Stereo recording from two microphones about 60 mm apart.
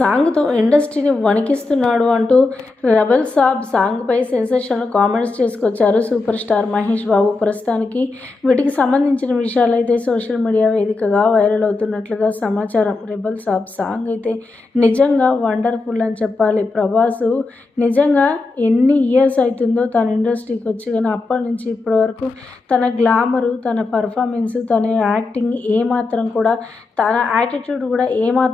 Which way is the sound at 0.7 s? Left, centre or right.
Centre.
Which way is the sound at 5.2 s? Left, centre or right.
Left.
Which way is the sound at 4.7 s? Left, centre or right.
Centre.